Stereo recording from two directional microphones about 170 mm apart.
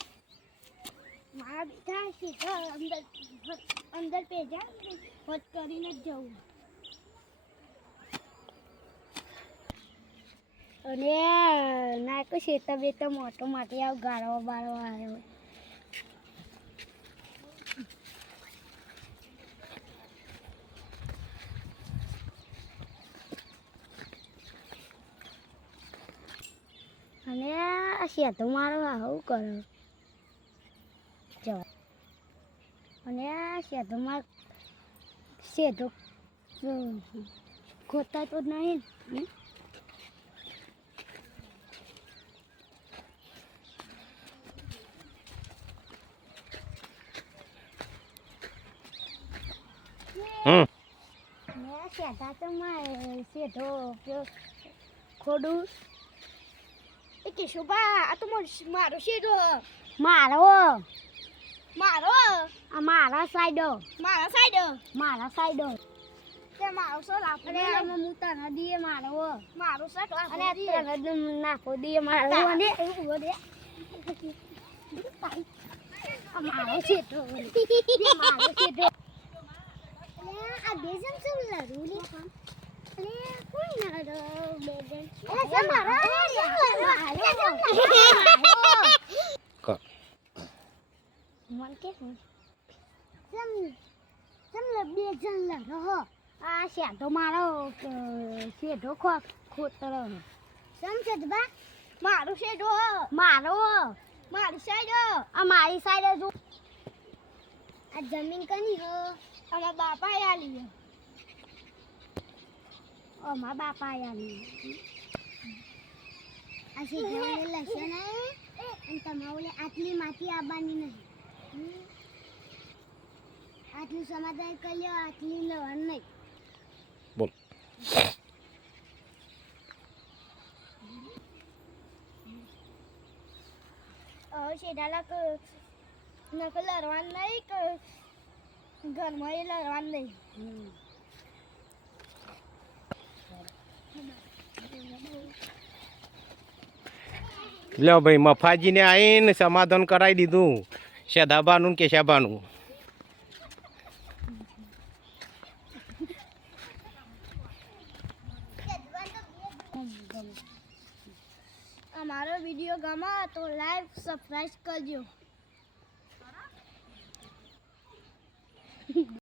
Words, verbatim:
મારા બેટા સીધા અંદર અંદર પેજા હોત કરીને જ જવું. અને ના કોઈ શેતા બેતા મોટો માટી આવ ગાળવા બાળવા આવ્યો. અને આ શેતો મારો આવું કરો જવા. અને આ શેતો માર શેતો ખોતા તો નહીં. શેતા તો મારે શેતો ખોડું એ કેશુભા આ તો મારો શેઠો મારો મારો આ મારા સાઈડો મારા સાઈડો મારા સાઈડો તે મારો સો લાપરે હું તને દીએ મારો મારો શેઠ અને તને નાખો દીએ મારો અને ઉભો દે આ મારો શેઠો મારો શેઠો લે આ બેજમ શું લરૂલી પણ લે કોઈ ના રો બેજમ એ મારો કા મન કે સમ સમ લે બેજમ લરો આ શેઠો મારો શેઠો ખો ખોતરો સમ શેઠબા મારો શેઠો મારો મારી સાઈડ આ મારી સાઈડ જો આ જમીન કની હો અમારા બાપા આલી અમારા બાપા આલી આ શેઠો લસણ અને તમારે આટલી માટી આવવાની નહીં. આટલું સમાધાન કરી લો આટલી લવાનું નહીં. બોલ શેઠાલા નક લડવાનું નહીં કે ઘરમાં એ લડવાનું નહીં. લો ભાઈ મફાજીને આવીને સમાધાન કરાવી દીધું શેધાબાનું કેશાબાનું. અમારો વિડીયો ગમે તો લાઈક સબસ્ક્રાઇબ કરજો.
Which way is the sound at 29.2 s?
20° left (ahead or behind).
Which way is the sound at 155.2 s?
70° right (ahead or behind).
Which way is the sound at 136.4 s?
20° left (ahead or behind).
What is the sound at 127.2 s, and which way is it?
Speech, 15° left (ahead or behind).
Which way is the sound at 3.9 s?
30° left (ahead or behind).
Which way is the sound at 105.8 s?
15° left (ahead or behind).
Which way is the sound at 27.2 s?
15° left (ahead or behind).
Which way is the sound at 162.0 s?
20° left (ahead or behind).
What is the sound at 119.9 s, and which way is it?
Speech, 15° left (ahead or behind).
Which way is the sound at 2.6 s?
40° left (ahead or behind).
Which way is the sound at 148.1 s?
10° left (ahead or behind).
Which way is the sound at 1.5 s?
15° left (ahead or behind).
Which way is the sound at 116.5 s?
5° left (ahead or behind).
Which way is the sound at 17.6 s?
75° right (ahead or behind).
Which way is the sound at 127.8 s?
15° left (ahead or behind).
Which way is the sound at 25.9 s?
65° right (ahead or behind).